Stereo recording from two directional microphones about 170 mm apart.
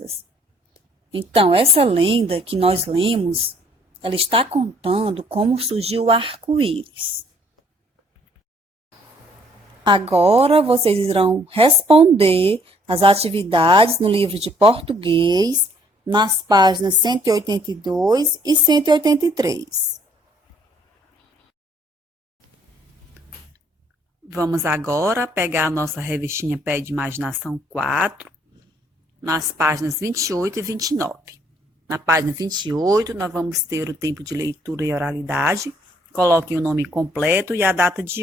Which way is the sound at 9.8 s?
30° right (ahead or behind).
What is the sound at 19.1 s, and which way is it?
Speech, 20° right (ahead or behind).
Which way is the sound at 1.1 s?
35° right (ahead or behind).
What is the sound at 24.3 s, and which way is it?
A woman's voice, 20° right (ahead or behind).